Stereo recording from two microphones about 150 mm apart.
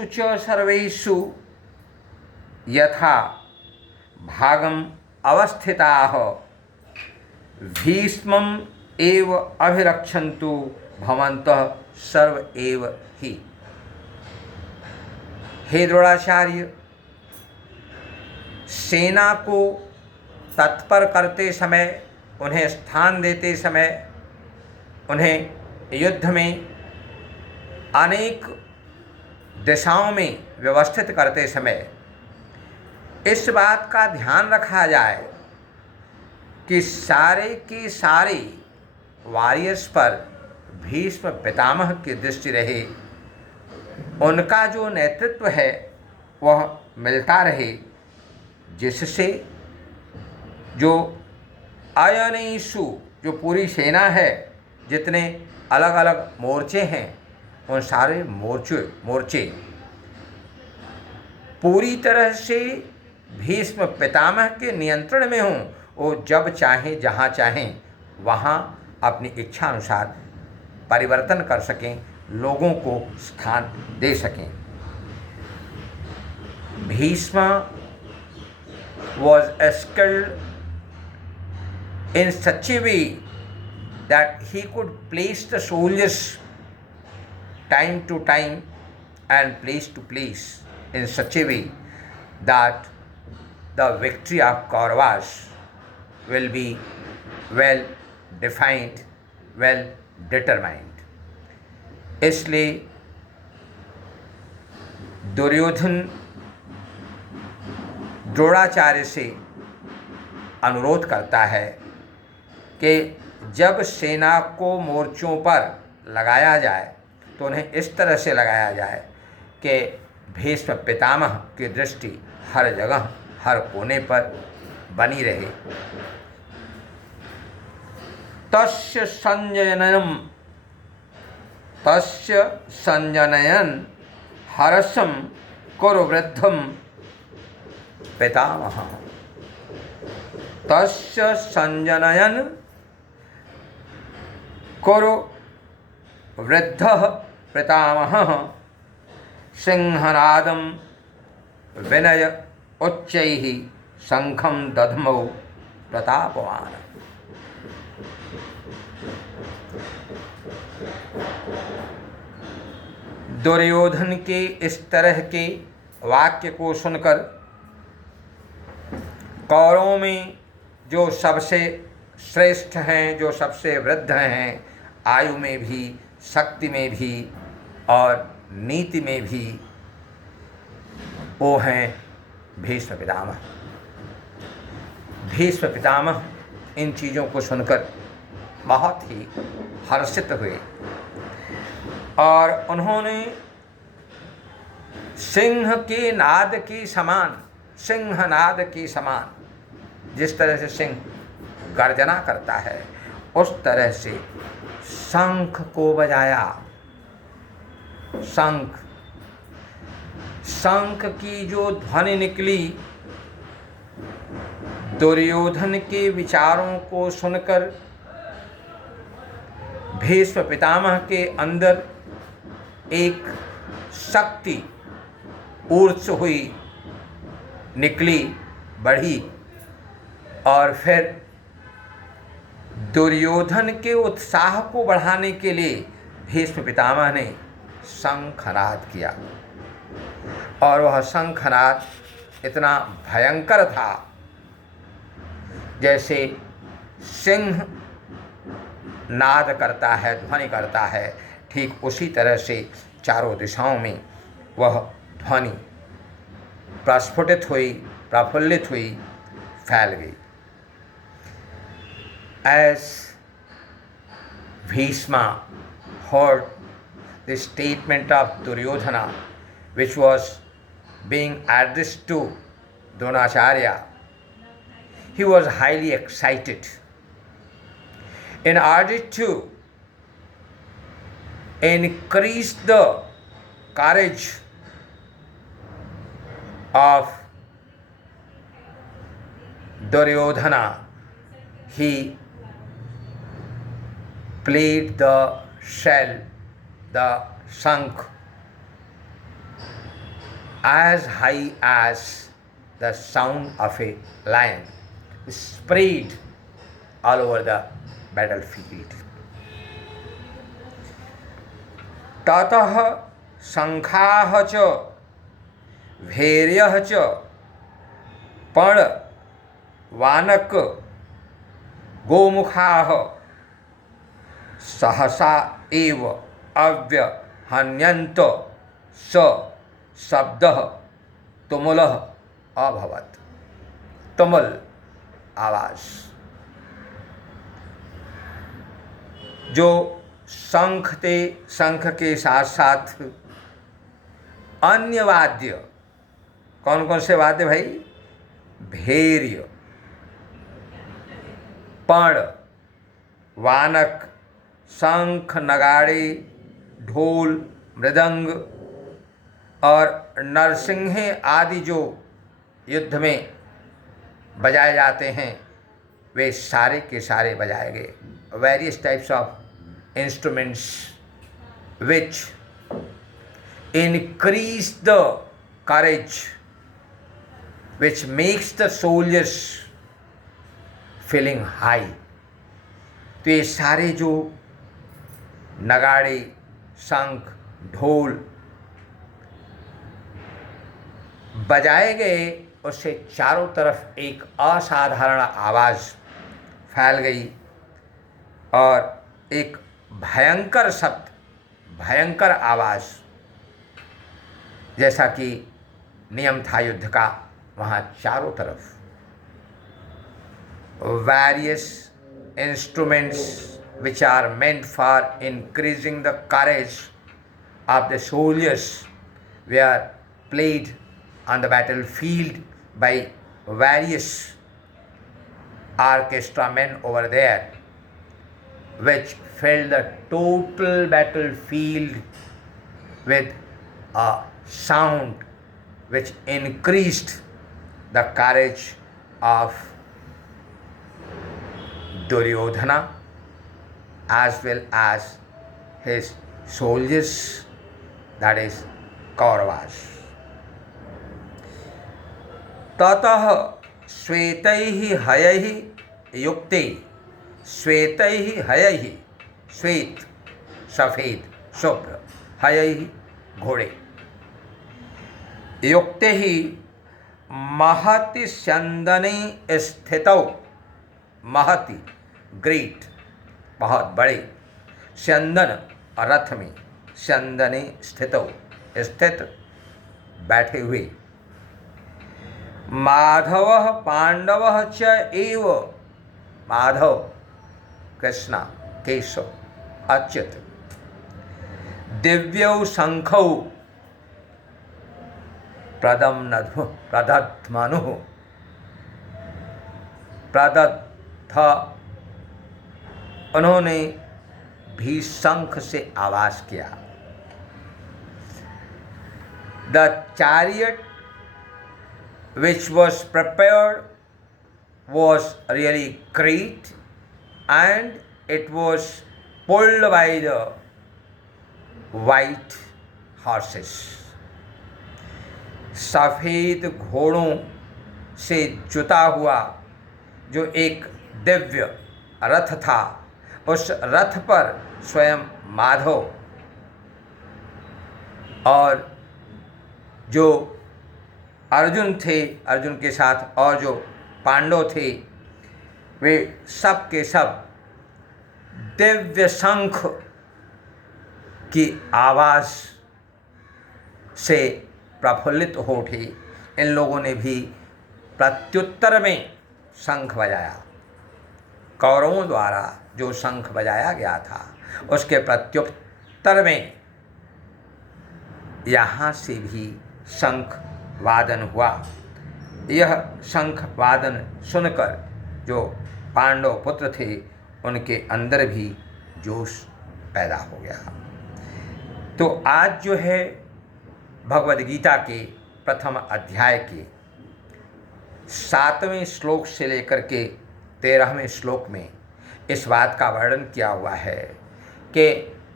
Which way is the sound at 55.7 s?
40° right (ahead or behind).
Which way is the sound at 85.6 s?
20° right (ahead or behind).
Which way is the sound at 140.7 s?
35° right (ahead or behind).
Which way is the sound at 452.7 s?
40° right (ahead or behind).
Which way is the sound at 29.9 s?
45° right (ahead or behind).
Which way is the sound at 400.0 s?
45° right (ahead or behind).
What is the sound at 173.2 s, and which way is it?
Speech, 20° right (ahead or behind).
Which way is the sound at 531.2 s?
45° right (ahead or behind).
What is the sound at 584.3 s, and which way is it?
A man's voice, 45° right (ahead or behind).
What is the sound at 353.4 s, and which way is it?
A man's voice, 40° right (ahead or behind).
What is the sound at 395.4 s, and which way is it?
A man's voice, 45° right (ahead or behind).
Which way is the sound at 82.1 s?
45° right (ahead or behind).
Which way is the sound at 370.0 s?
50° right (ahead or behind).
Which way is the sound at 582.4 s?
40° right (ahead or behind).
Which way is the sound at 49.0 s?
40° right (ahead or behind).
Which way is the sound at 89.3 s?
45° right (ahead or behind).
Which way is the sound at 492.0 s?
40° right (ahead or behind).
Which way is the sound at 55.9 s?
15° right (ahead or behind).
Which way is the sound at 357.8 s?
40° right (ahead or behind).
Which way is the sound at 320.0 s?
40° right (ahead or behind).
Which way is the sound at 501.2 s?
45° right (ahead or behind).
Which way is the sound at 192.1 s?
30° left (ahead or behind).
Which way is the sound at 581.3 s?
40° right (ahead or behind).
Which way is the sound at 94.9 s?
45° right (ahead or behind).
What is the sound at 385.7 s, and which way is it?
Speech, 45° right (ahead or behind).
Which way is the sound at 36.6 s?
40° right (ahead or behind).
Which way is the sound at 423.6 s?
45° right (ahead or behind).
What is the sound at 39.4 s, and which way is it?
A woman's voice, 45° right (ahead or behind).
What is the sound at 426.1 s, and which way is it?
A man's voice, 45° right (ahead or behind).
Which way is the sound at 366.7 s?
45° right (ahead or behind).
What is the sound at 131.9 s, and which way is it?
Speech, 35° right (ahead or behind).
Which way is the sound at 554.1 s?
45° right (ahead or behind).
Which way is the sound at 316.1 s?
45° right (ahead or behind).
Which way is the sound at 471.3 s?
45° right (ahead or behind).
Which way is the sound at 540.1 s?
45° right (ahead or behind).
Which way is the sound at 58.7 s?
20° right (ahead or behind).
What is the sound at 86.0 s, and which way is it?
A man's voice, 45° right (ahead or behind).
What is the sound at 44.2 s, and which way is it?
Speech, 40° right (ahead or behind).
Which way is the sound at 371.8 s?
50° right (ahead or behind).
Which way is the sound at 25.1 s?
45° right (ahead or behind).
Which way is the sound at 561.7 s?
40° right (ahead or behind).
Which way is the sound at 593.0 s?
45° right (ahead or behind).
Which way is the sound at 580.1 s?
45° right (ahead or behind).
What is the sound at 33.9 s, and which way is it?
A woman's voice, 40° right (ahead or behind).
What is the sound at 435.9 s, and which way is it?
A man's voice, 45° right (ahead or behind).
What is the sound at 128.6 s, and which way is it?
Speech, 35° right (ahead or behind).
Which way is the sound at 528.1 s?
45° right (ahead or behind).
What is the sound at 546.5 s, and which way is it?
Speech, 45° right (ahead or behind).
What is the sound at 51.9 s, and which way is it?
Speech, 40° right (ahead or behind).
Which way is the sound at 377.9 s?
50° right (ahead or behind).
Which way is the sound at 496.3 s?
20° right (ahead or behind).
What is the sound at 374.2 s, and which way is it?
Speech, 55° right (ahead or behind).